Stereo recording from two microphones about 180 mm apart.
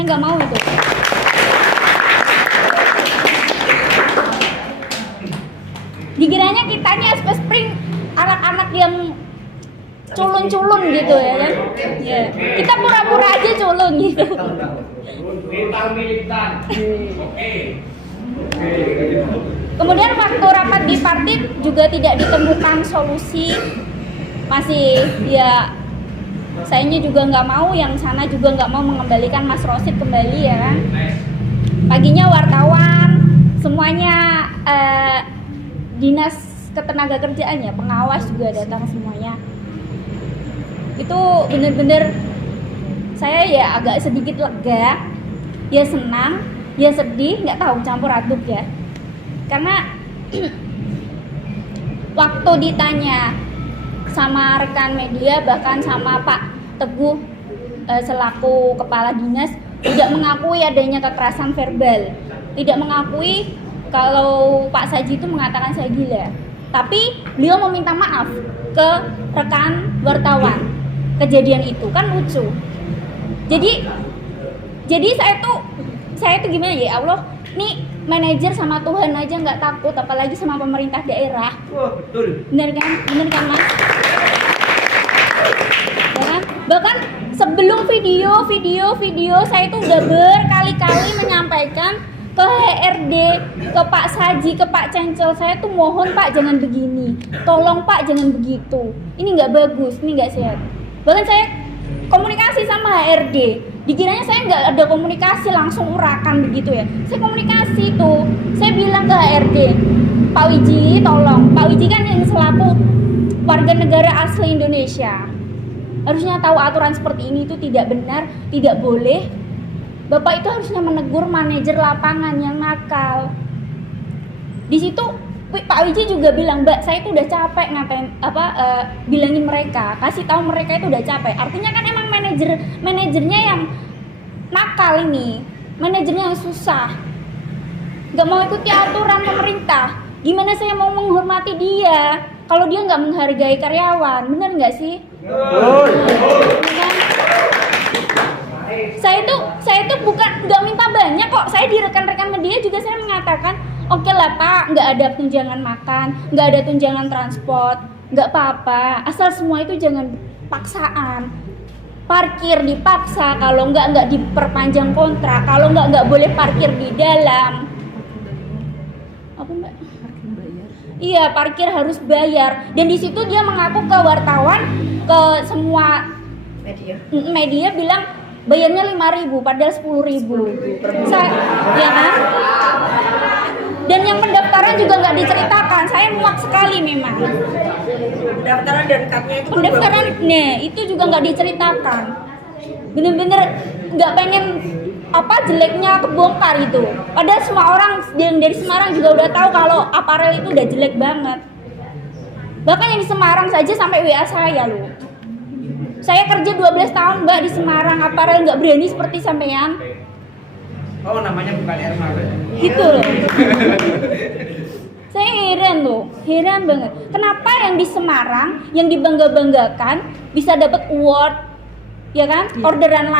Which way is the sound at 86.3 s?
25° right (ahead or behind).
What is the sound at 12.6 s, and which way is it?
A woman's voice, 25° right (ahead or behind).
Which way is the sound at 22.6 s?
25° right (ahead or behind).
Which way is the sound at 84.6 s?
5° left (ahead or behind).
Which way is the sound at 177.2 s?
25° right (ahead or behind).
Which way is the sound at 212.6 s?
30° right (ahead or behind).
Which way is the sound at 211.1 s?
10° left (ahead or behind).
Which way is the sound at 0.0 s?
30° right (ahead or behind).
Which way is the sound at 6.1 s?
25° right (ahead or behind).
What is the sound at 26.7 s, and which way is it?
A woman's voice, 25° right (ahead or behind).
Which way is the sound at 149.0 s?
25° right (ahead or behind).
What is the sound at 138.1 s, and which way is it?
A woman's voice, 25° right (ahead or behind).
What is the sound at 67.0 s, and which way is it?
A woman's voice, 25° right (ahead or behind).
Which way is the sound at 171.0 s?
30° right (ahead or behind).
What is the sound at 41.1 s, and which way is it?
A woman's voice, 25° right (ahead or behind).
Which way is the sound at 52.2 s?
25° right (ahead or behind).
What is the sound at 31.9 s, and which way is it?
A woman's voice, 30° right (ahead or behind).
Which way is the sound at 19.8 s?
25° right (ahead or behind).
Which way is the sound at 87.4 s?
25° right (ahead or behind).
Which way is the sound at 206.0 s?
25° right (ahead or behind).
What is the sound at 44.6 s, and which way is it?
A woman's voice, 30° right (ahead or behind).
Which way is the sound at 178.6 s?
25° right (ahead or behind).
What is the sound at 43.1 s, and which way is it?
A woman's voice, 25° right (ahead or behind).